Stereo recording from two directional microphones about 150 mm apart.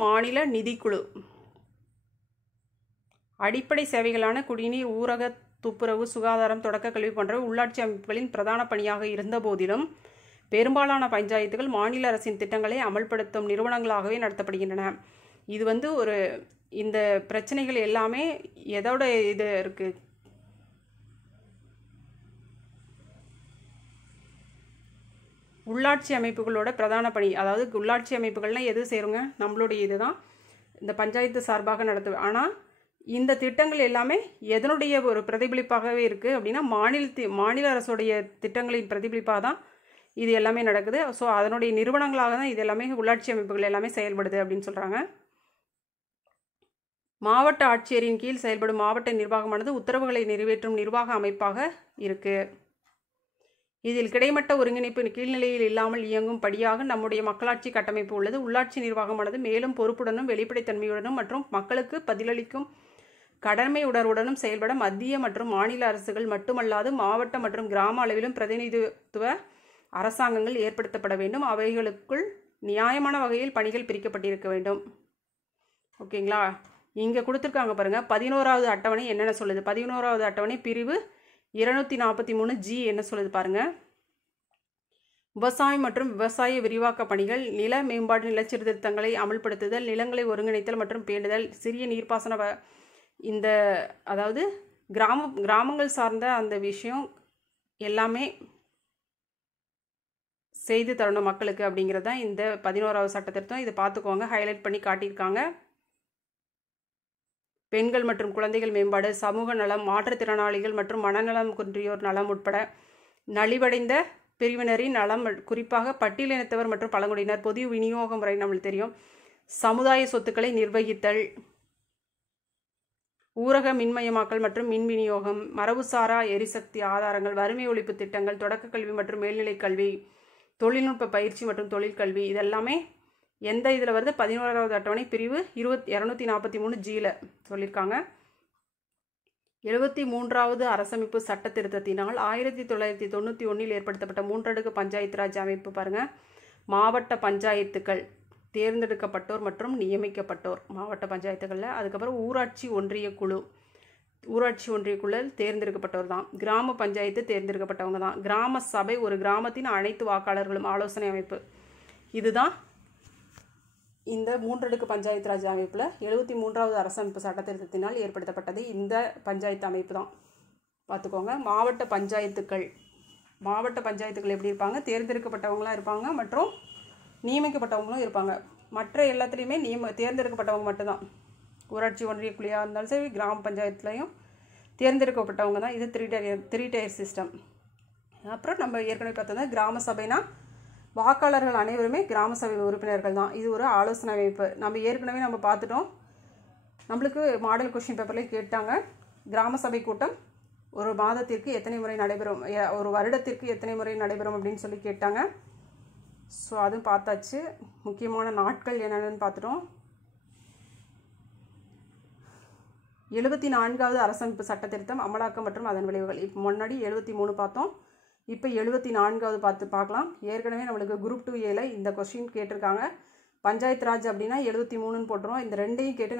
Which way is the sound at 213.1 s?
20° left (ahead or behind).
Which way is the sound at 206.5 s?
20° left (ahead or behind).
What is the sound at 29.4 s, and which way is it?
Speech, 45° left (ahead or behind).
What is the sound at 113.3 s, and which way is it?
A woman's voice, 5° left (ahead or behind).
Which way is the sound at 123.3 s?
5° left (ahead or behind).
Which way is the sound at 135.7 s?
10° left (ahead or behind).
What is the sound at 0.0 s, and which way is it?
Speech, 5° right (ahead or behind).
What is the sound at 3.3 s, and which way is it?
Speech, centre (ahead or behind).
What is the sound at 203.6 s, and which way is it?
Speech, 20° left (ahead or behind).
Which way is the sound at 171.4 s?
5° left (ahead or behind).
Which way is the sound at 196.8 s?
20° left (ahead or behind).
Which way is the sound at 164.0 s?
20° left (ahead or behind).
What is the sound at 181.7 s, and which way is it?
A woman's voice, 10° left (ahead or behind).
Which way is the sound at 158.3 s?
10° left (ahead or behind).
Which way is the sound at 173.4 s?
10° left (ahead or behind).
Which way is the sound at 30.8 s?
20° left (ahead or behind).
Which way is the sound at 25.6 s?
Centre (ahead or behind).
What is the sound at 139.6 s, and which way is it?
A woman's voice, 10° left (ahead or behind).